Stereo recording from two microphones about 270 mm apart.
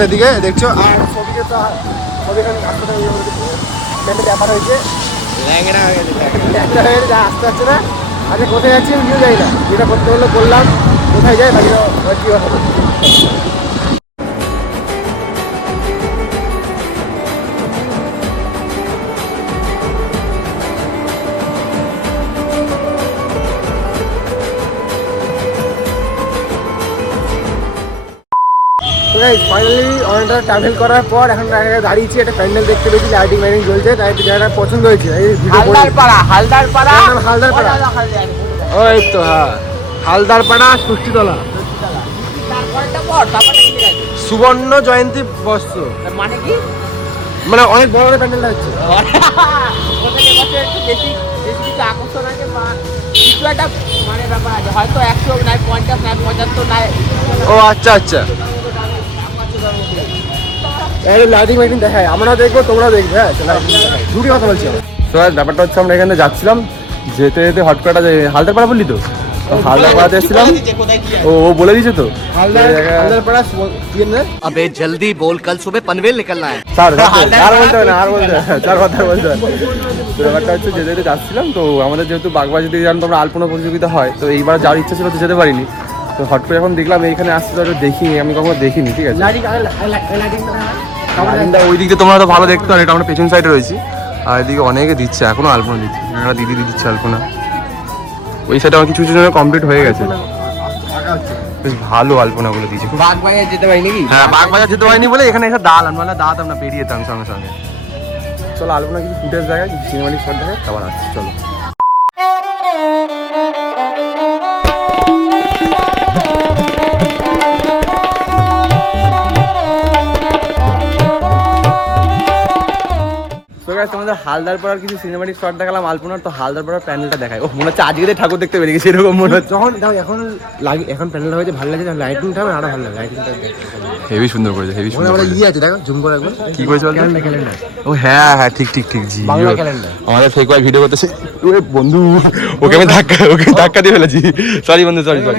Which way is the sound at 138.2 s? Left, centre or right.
Centre.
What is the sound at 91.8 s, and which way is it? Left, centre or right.
Speech, centre.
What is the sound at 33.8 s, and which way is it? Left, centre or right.
Speech, centre.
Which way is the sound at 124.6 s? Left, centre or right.
Centre.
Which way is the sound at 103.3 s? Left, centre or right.
Right.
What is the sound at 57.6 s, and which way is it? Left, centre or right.
A man's voice, centre.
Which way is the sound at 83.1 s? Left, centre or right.
Centre.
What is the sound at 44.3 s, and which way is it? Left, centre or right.
A man's voice, centre.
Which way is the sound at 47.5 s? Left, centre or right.
Centre.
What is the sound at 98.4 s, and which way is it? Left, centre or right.
Speech, centre.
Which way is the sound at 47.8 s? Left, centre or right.
Left.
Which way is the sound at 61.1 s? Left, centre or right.
Left.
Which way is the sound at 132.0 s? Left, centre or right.
Centre.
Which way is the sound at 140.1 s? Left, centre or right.
Right.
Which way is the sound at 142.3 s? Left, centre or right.
Centre.